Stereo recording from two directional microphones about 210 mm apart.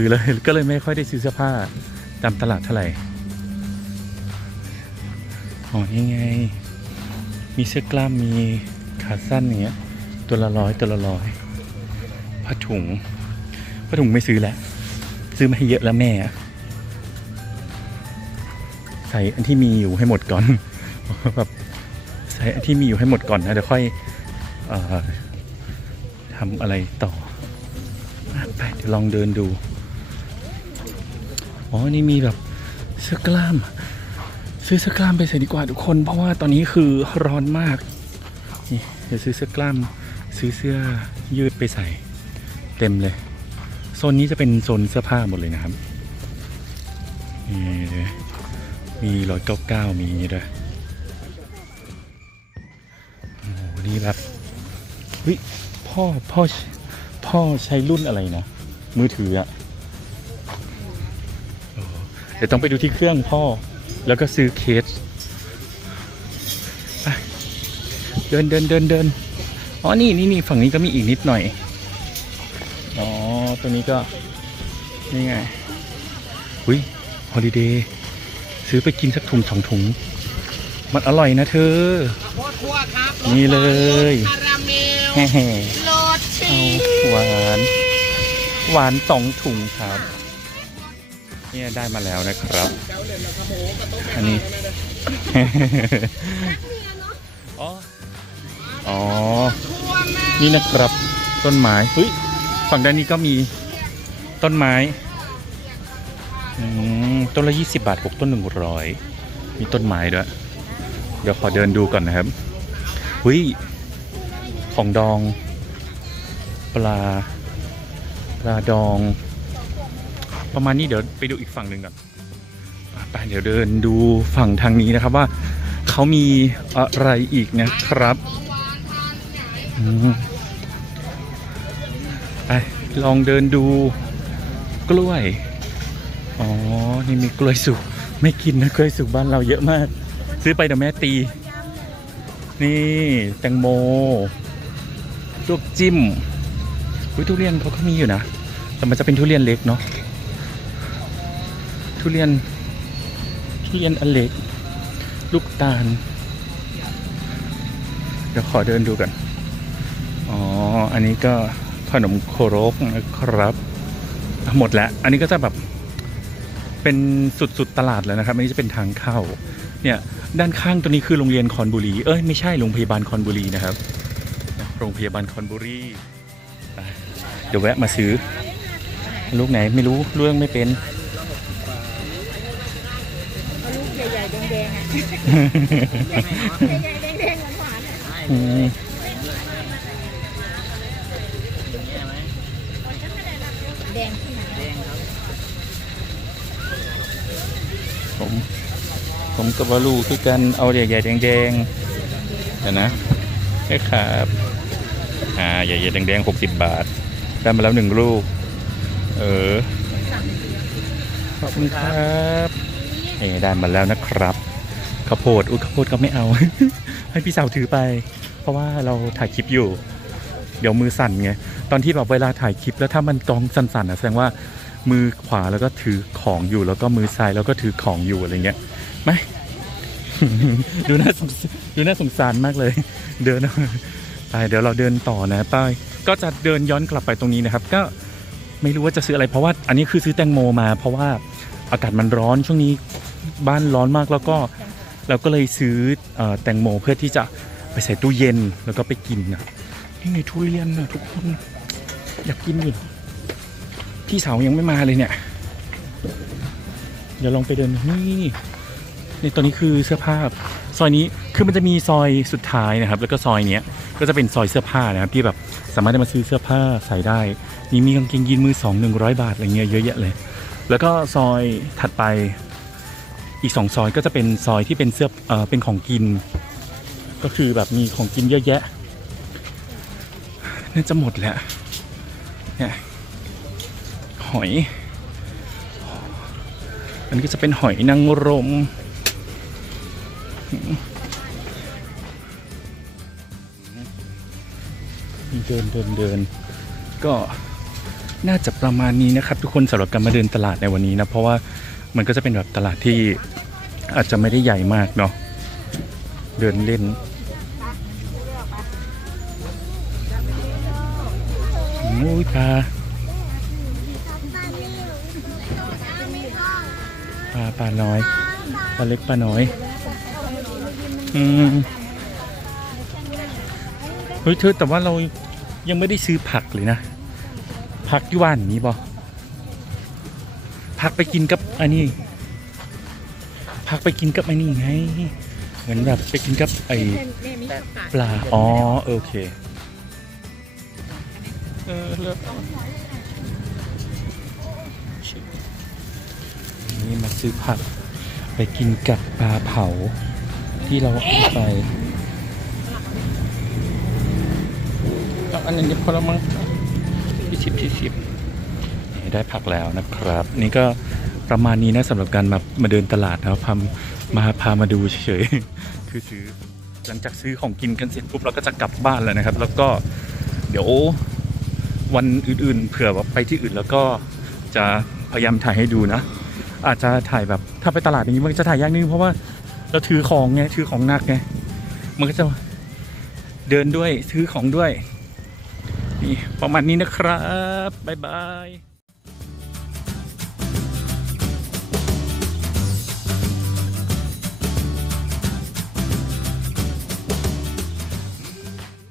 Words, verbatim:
เลยก็เลยไม่ค่อยได้ซื้อเสื้อผ้าตามตลาดเท่าไหร่อ๋อยังไงมีเสื้อกล้ามมีขาสั้นอย่างเงี้ยตัวละร้อยตัวละร้อยผ้าถุงผ้าถุงไม่ซื้อแล้วซื้อมาให้เยอะแล้วแม่ใส่อันที่มีอยู่ให้หมดก่อนแบบใส่อันที่มีอยู่ให้หมดก่อนนะเดี๋ยวค่อยเอ่อทำอะไรต่อไปเดี๋ยวลองเดินดูอ๋อนี่มีแบบเสื้อกล้ามซื้อเสื้อกล้ามไปใส่ดีกว่าทุกคนเพราะว่าตอนนี้คือร้อนมากนี่เดี๋ยวซื้อเสื้อกล้ามซื้อเสื้อยืดไปใส่เต็มเลยโซนนี้จะเป็นโซนเสื้อผ้าหมดเลยนะครับนี่มีร้อยเก้าเก้ามีอย่างนี้ด้วยโอ้โหนี่แบบเฮ้ยพ่อพ่อพ่อใช้รุ่นอะไรนะมือถืออะเดี๋ยวต้องไปดูที่เครื่องพ่อแล้วก็ซื้อเคสไปเดินเดินเดินเดินอ๋อนี่นี่นี่ฝั่งนี้ก็มีอีกนิดหน่อยอ๋อตัวนี้ก็นี่ไงอุ้ยฮอลิเดย์ซื้อไปกินสักถุงสองถุงมันอร่อยนะเธอนี่เลยแฮ่ๆเอาหวานหวานสองถุงครับเนี่ยได้มาแล้วนะครับอันนี้อ๋อนี่นะครับต้นไม้เฮ้ยฝั่งด้านนี้ก็มีต้นไม้ต้นละยี่สิบบาทหกต้นหนึ่งร้อยมีต้นไม้ด้วยเดี๋ยวขอเดินดูก่อนนะครับเฮ้ยของดองปลาปลาดองประมาณนี้เดี๋ยวไปดูอีกฝั่งหนึ่งก่อนไปเดี๋ยวเดินดูฝั่งทางนี้นะครับว่าเขามีอะไรอีกนะครับไปลองเดินดูกล้วยอ๋อนี่มีกล้วยสุกไม่กินนะกล้วยสุกบ้านเราเยอะมากซื้อไปเดี๋ยวแม่ตีนี่แตงโมลูกจิ้มทุเรียนเขาก็มีอยู่นะแต่มันจะเป็นทุเรียนเล็กเนาะทุเรียนทุเรียนอันเล็กลูกตาลเดี๋ยวขอเดินดูกันอ๋ออันนี้ก็ขนมโครกนะครับหมดแล้วอันนี้ก็จะแบบเป็นสุดๆตลาดแล้วนะครับอันนี้จะเป็นทางเข้าเนี่ยด้านข้างตัวนี้คือโรงเรียนคอนบุรีเอ้ยไม่ใช่โรงพยาบาลคอนบุรีนะครับโรงพยาบาลคอนบุรีเดี๋ยวแวะมาซื้อลูกไหนไม่รู้เรื่องไม่เป็นลูกใหญ่ๆแดงๆอ่ะใหญ่ๆแดงๆหวานๆอืมแดงที่ไหนแดงครับผมผมกับวาลูคือกันเอาใหญ่ๆแดงๆเดี๋ยวนะใช่ครับอ่าใหญ่ๆแดงๆหกสิบบาทได้มาแล้วหนึ่งลูกเออขอบคุณครับเอได้มาแล้วนะครับข้าวโพดอุ้ยข้าวโพดก็ไม่เอาให้พี่สาวถือไป เพราะว่าเราถ่ายคลิปอยู่เดี๋ยวมือสั่นไงตอนที่แบบเวลาถ่ายคลิปแล้วถ้ามันกองสั่นๆนะแสดงว่ามือขวาแล้วก็ถือของอยู่แล้วก็มือซ้ายแล้วก็ถือของอยู่อะไรเงี้ยไหม ดูน่าสงดูน่าสงสารมากเลยเดินไปเดี๋ยวเราเดินต่อนะไปก็จะเดินย้อนกลับไปตรงนี้นะครับก็ไม่รู้ว่าจะซื้ออะไรเพราะว่าอันนี้คือซื้อแตงโมมาเพราะว่าอากาศมันร้อนช่วงนี้บ้านร้อนมากแล้วก็เราก็เลยซื้อแตงโมเพื่อที่จะไปใส่ตู้เย็นแล้วก็ไปกินนะนี่ไงทุเรียนนะทุกคนอยากกินอยู่พี่สาวยังไม่มาเลยเนี่ยเดี๋ยวลองไปเดินนี่ในตอนนี้คือเสื้อผ้าซอยนี้คือมันจะมีซอยสุดท้ายนะครับแล้วก็ซอยเนี้ยก็จะเป็นซอยเสื้อผ้านะครับที่แบบสามารถมาซื้อเสื้อผ้าใส่ได้นี่มีกางเกงยีนมือสองหนึ่งร้อยบาทอะไรเงี้ยเยอะแยะเลยแล้วก็ซอยถัดไปอีกสองซอยก็จะเป็นซอยที่เป็นเสื้อเอ่อเป็นของกินก็คือแบบมีของกินเยอะแยะน่าจะหมดแล้วเนี่ยหอยอันนี้ก็จะเป็นหอยนางรมเดินเดินเดินก็น่าจะประมาณนี้นะครับทุกคนสำหรับการมาเดินตลาดในวันนี้นะเพราะว่ามันก็จะเป็นแบบตลาดที่อาจจะไม่ได้ใหญ่มากเนาะเดินเล่นโอ้ยปลาปลาปลาน้อยปลาเล็กปลาน้อยอืมเฮ้ยเธอแต่ว่าเรายังไม่ได้ซื้อผักเลยนะผักที่ว่านนี้บอผักไปกินกับอันนี้ผักไปกินกับอันนี้ไงเหมือนแบบไปกินกับไอปลาอ๋อโอเคเออเลือกนี่มาซื้อผักไปกินกับปลาเผาที่เราเอาไปอันนี้พอละมั้งที่สิบที่สิบได้ผักแล้วนะครับนี่ก็ประมาณนี้นะสำหรับการมามาเดินตลาดนะครับพามาพามาดูเฉยๆคือซื้อหลังจากซื้อของกินกันเสร็จปุ๊บเราก็จะกลับบ้านแล้วนะครับแล้วก็เดี๋ยววันอื่นๆเผื่อว่าไปที่อื่นแล้วก็จะพยายามถ่ายให้ดูนะอาจจะถ่ายแบบถ้าไปตลาดอย่างนี้มันจะถ่ายยากนิดนึงเพราะว่าเราถือของไงถือของหนักไงมันก็จะเดินด้วยซื้อของด้วยนี่ประมาณนี้นะครับบ๊ายบาย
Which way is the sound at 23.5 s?
10° left (ahead or behind).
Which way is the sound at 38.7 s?
20° left (ahead or behind).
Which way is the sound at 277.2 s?
25° left (ahead or behind).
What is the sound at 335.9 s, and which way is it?
Speech, centre (ahead or behind).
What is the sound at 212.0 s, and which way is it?
Speech, 15° left (ahead or behind).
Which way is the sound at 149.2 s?
5° left (ahead or behind).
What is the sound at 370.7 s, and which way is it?
Speech, 25° left (ahead or behind).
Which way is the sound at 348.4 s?
10° left (ahead or behind).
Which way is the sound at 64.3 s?
10° left (ahead or behind).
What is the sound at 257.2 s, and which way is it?
Speech, 30° left (ahead or behind).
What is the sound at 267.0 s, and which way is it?
Speech, 10° left (ahead or behind).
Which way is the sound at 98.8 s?
5° left (ahead or behind).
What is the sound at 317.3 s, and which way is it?
Speech, centre (ahead or behind).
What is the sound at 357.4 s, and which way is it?
Speech, 15° left (ahead or behind).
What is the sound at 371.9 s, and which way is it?
A man's voice, 10° right (ahead or behind).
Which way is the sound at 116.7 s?
Centre (ahead or behind).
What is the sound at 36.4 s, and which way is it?
Speech, 5° left (ahead or behind).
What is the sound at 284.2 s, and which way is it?
Speech, 5° left (ahead or behind).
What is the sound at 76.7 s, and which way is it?
Speech, 5° left (ahead or behind).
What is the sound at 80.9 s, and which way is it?
Speech, 10° left (ahead or behind).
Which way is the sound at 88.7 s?
15° left (ahead or behind).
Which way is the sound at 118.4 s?
15° left (ahead or behind).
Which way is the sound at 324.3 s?
20° left (ahead or behind).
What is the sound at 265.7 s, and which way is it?
Speech, 20° left (ahead or behind).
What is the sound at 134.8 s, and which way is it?
Speech, centre (ahead or behind).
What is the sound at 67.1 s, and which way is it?
Speech, 10° left (ahead or behind).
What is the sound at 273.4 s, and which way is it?
Speech, 10° left (ahead or behind).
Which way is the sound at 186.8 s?
50° left (ahead or behind).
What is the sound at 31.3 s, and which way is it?
Speech, 25° left (ahead or behind).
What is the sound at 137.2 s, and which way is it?
Speech, centre (ahead or behind).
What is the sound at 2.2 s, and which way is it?
Speech, 5° left (ahead or behind).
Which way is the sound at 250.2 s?
Centre (ahead or behind).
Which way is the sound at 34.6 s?
25° left (ahead or behind).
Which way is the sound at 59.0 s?
20° left (ahead or behind).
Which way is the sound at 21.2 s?
15° left (ahead or behind).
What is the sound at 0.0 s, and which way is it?
Speech, 5° left (ahead or behind).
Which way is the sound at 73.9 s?
25° left (ahead or behind).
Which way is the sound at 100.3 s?
25° left (ahead or behind).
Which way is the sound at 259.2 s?
20° left (ahead or behind).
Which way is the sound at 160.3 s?
Centre (ahead or behind).